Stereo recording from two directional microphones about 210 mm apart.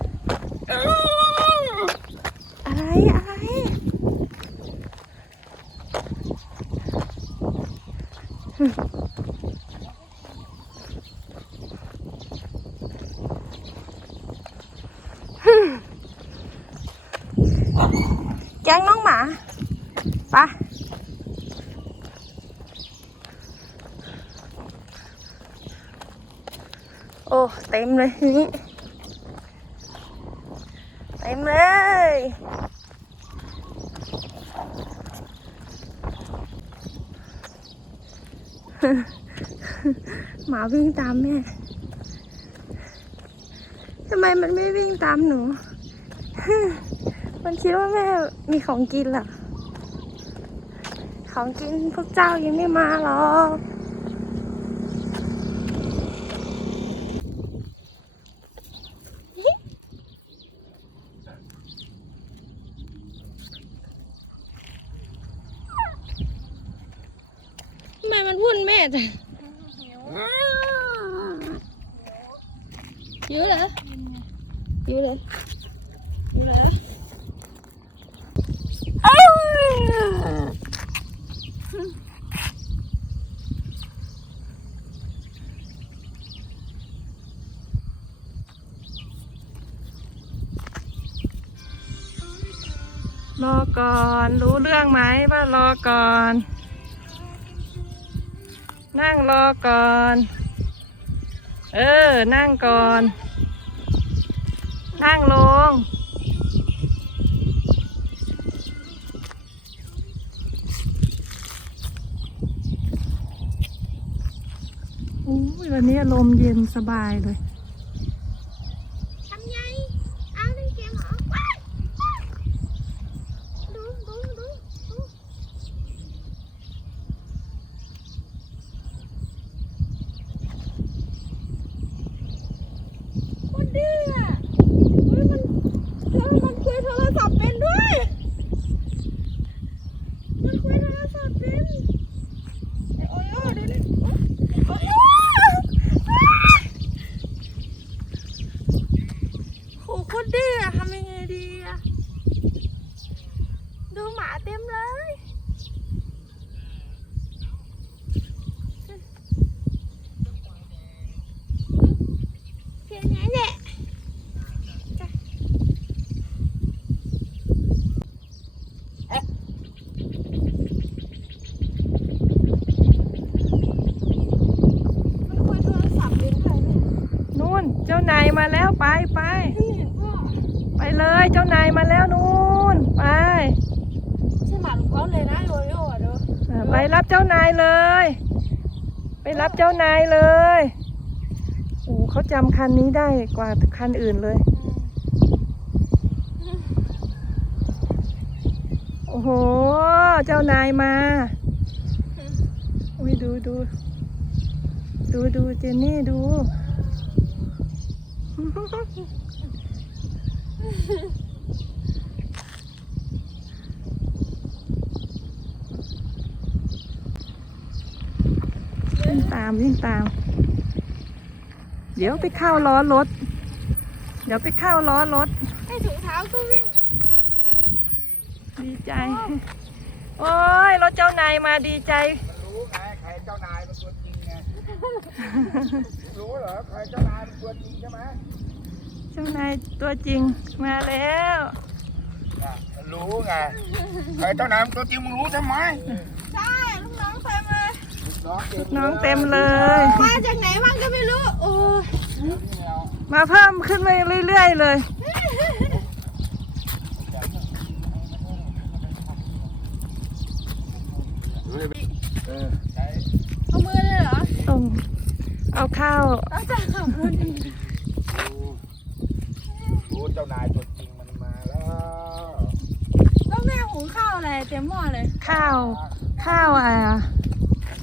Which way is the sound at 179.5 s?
35° right (ahead or behind).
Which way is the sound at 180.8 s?
10° right (ahead or behind).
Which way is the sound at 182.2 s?
5° left (ahead or behind).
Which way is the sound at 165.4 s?
15° left (ahead or behind).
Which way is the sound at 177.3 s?
5° right (ahead or behind).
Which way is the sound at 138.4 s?
15° left (ahead or behind).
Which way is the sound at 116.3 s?
5° right (ahead or behind).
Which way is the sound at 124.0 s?
5° left (ahead or behind).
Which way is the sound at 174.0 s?
5° right (ahead or behind).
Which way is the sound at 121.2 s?
5° left (ahead or behind).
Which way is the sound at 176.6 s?
15° left (ahead or behind).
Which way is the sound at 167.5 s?
20° left (ahead or behind).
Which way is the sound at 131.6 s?
45° right (ahead or behind).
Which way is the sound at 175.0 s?
5° left (ahead or behind).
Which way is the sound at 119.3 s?
5° left (ahead or behind).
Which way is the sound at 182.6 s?
10° right (ahead or behind).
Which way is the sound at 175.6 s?
5° right (ahead or behind).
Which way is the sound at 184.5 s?
25° right (ahead or behind).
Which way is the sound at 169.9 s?
5° right (ahead or behind).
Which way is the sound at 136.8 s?
25° right (ahead or behind).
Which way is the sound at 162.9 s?
Centre (ahead or behind).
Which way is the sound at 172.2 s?
15° right (ahead or behind).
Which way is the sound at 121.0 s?
15° left (ahead or behind).